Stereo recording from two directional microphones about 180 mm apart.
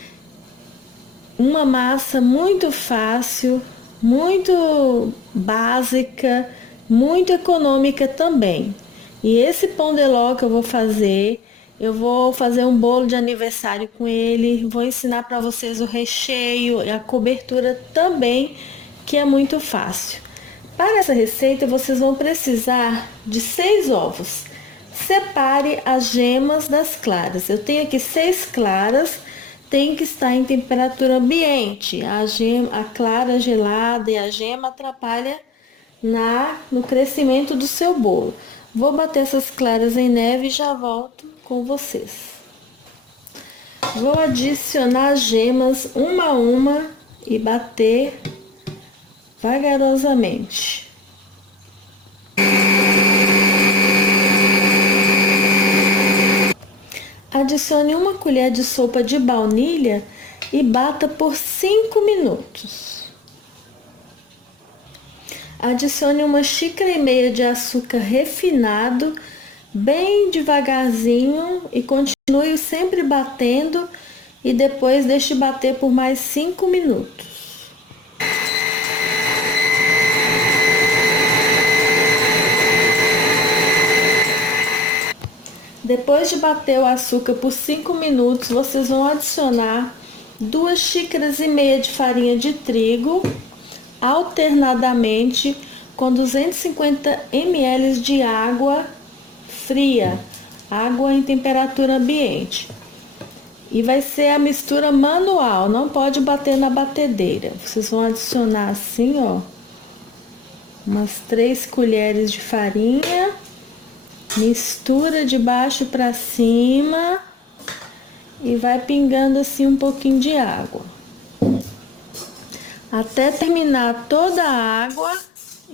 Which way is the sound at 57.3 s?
40° left (ahead or behind).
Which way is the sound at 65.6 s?
45° left (ahead or behind).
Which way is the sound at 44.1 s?
45° left (ahead or behind).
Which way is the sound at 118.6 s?
40° left (ahead or behind).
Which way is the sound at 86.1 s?
45° left (ahead or behind).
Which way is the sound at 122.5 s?
45° left (ahead or behind).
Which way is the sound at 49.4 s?
45° left (ahead or behind).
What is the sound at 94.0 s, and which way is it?
A woman's voice, 35° left (ahead or behind).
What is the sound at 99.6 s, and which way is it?
A woman's voice, 40° left (ahead or behind).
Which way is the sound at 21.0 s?
45° left (ahead or behind).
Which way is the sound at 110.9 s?
45° left (ahead or behind).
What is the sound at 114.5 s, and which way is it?
A woman's voice, 40° left (ahead or behind).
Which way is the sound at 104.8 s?
40° left (ahead or behind).